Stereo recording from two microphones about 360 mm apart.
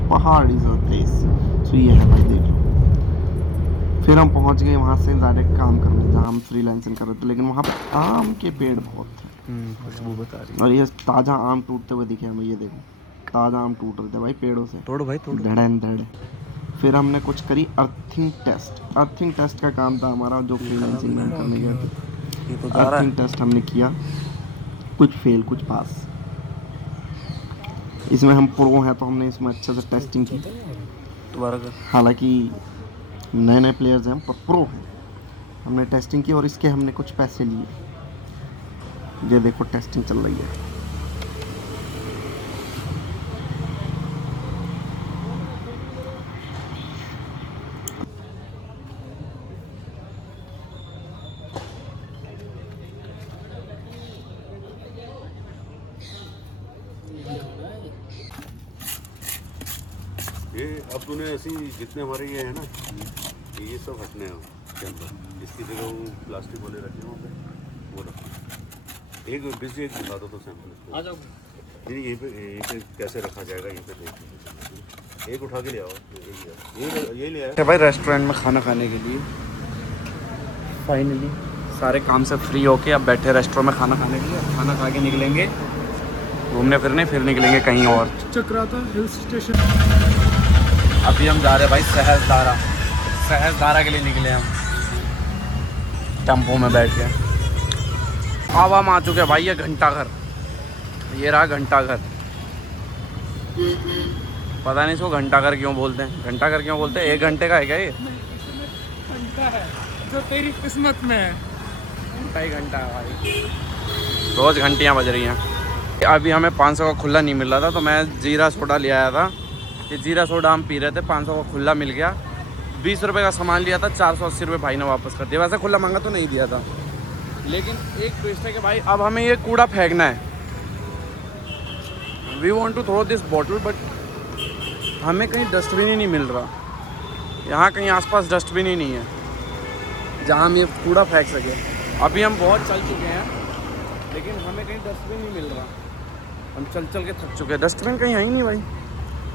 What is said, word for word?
पहाड़ is a place. सो ये है भाई, देख लो। फिर हम पहुंच गए वहाँ से डायरेक्ट काम करने जहाँ हम फ्रीलांसिंग कर रहे थे, लेकिन वहाँ पे आम के पेड़ बहुत थे, खुशबू बता रही। और ये ताज़ा आम टूटते हुए दिखे हमें, ये देखो ताज़ा आम टूट रहे थे भाई पेड़ों से। तोड़ो भाई तोड़ो, धड़न धड़। फिर हमने कुछ करी अर्थिंग टेस्ट। अर्थिंग टेस्ट का काम था हमारा, जो फ्रीलांसिंग में करने गए थे। अर्थिंग टेस्ट हमने किया, कुछ फेल कुछ पास। इसमें हम प्रो हैं तो हमने इसमें अच्छे से टेस्टिंग की। हालांकि नए नए प्लेयर्स हैं पर प्रो हैं। हमने टेस्टिंग की और इसके हमने कुछ पैसे लिए। ये देखो टेस्टिंग चल रही है। ये अब तूने ऐसी जितने हमारे ये है ना, ये सब हटने हैं के अंदर। इसकी जगह वो प्लास्टिक वाले रखे वहाँ पे, वो रखो। एक बिजी एक दिखा दो तो सैंपल आ जाओ। नहीं यहीं पे यहीं पे कैसे रखा जाएगा, यहीं पे देखिए। एक उठा के ले आओ, ये ये ले आया भाई रेस्टोरेंट में खाना खाने के लिए। फाइनली सारे काम से फ्री होके अब बैठे रेस्टोरेंट में खाना खाने के लिए। खाना खा के निकलेंगे घूमने फिरने, फिर निकलेंगे कहीं और। Chakrata hill station. अभी हम जा रहे हैं भाई सहस्त्रधारा। सहस्त्रधारा के लिए निकले हम टेम्पो में बैठ के। अब हम आ चुके हैं भाई ये घंटा घर। ये रहा घंटा घर। पता नहीं इसको घंटा घर क्यों बोलते हैं। घंटा घर क्यों बोलते हैं? एक घंटे का है क्या ये? घंटा है जो तेरी किस्मत में है। घंटा ही घंटा है भाई, रोज घंटियाँ बज रही हैं। अभी हमें पाँच सौ का खुला नहीं मिल रहा था तो मैं जीरा सोडा ले आया था। ये जीरा सोडा हम पी रहे थे, पाँच सौ का खुला मिल गया। बीस रुपये का सामान लिया था, चार सौ अस्सी रुपये भाई ने वापस कर दिया। वैसे खुला मांगा तो नहीं दिया था, लेकिन एक ट्विस्ट है कि भाई अब हमें ये कूड़ा फेंकना है। We want to throw this bottle but हमें कहीं डस्टबिन ही नहीं मिल रहा। यहाँ कहीं आसपास डस्टबिन ही नहीं है जहाँ हम ये कूड़ा फेंक सके। अभी हम बहुत चल चुके हैं लेकिन हमें कहीं डस्टबिन नहीं मिल रहा। हम चल चल के थक चुके हैं। डस्टबिन कहीं है ही नहीं भाई।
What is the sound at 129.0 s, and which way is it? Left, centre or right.
Speech, centre.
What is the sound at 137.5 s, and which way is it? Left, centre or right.
Speech, centre.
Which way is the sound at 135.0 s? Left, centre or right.
Centre.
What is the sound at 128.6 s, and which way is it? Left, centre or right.
Speech, centre.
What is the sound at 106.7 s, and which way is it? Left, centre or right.
Speech, centre.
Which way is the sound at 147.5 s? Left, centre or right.
Centre.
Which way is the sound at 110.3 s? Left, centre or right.
Left.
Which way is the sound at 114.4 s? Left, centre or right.
Centre.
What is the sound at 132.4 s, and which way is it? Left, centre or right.
Speech, centre.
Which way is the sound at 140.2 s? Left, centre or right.
Centre.